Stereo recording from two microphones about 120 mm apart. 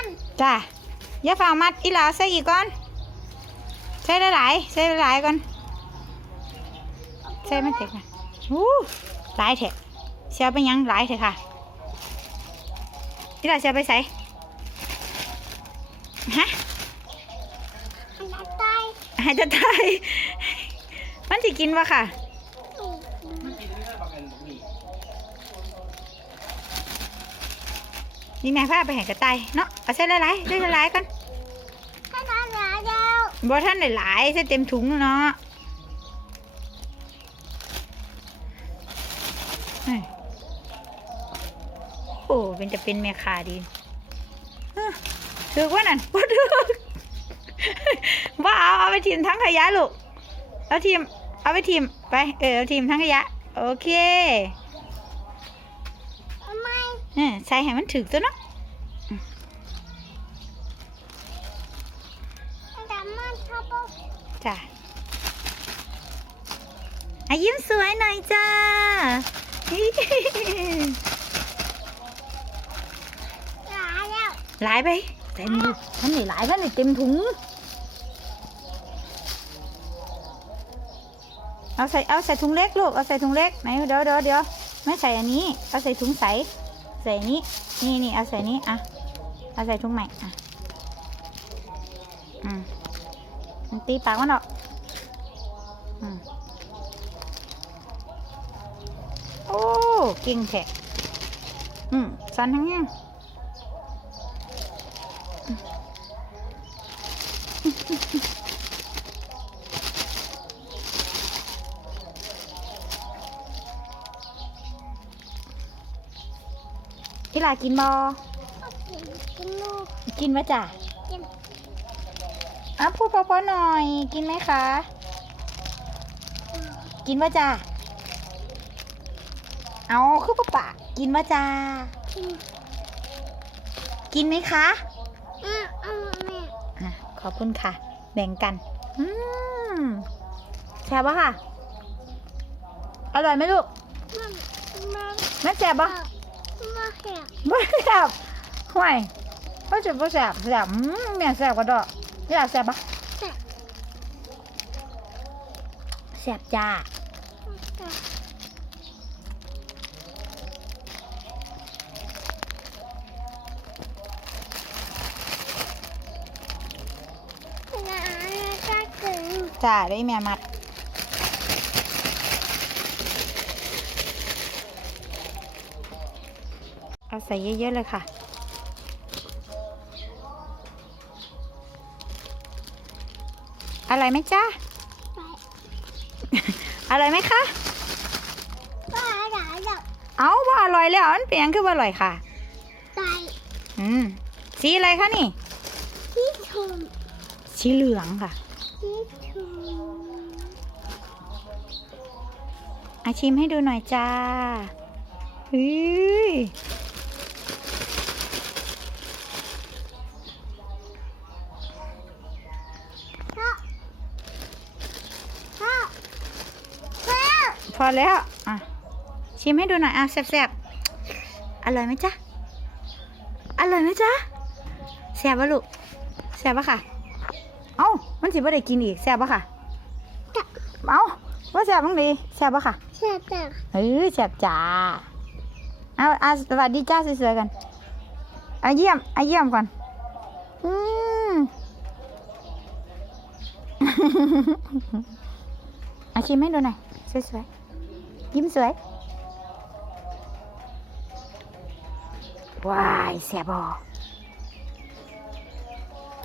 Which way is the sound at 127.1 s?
10° right (ahead or behind).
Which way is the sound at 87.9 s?
25° right (ahead or behind).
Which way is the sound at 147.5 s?
15° right (ahead or behind).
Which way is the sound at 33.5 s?
5° left (ahead or behind).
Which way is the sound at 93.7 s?
30° right (ahead or behind).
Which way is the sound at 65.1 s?
15° right (ahead or behind).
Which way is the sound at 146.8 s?
5° left (ahead or behind).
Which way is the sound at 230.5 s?
20° right (ahead or behind).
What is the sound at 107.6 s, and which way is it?
Patter, 20° right (ahead or behind).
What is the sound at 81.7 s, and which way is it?
Speech, 25° right (ahead or behind).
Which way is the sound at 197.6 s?
10° right (ahead or behind).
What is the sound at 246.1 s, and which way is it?
Speech, 15° right (ahead or behind).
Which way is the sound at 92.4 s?
10° right (ahead or behind).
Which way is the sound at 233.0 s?
5° right (ahead or behind).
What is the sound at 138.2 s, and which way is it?
Speech, 15° right (ahead or behind).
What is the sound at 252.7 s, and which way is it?
Speech, 15° right (ahead or behind).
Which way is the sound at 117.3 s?
25° right (ahead or behind).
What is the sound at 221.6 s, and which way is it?
Speech, 10° right (ahead or behind).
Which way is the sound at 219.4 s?
15° right (ahead or behind).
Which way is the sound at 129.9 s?
10° right (ahead or behind).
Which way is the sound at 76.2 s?
25° right (ahead or behind).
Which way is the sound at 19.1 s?
Centre (ahead or behind).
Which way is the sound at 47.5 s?
5° right (ahead or behind).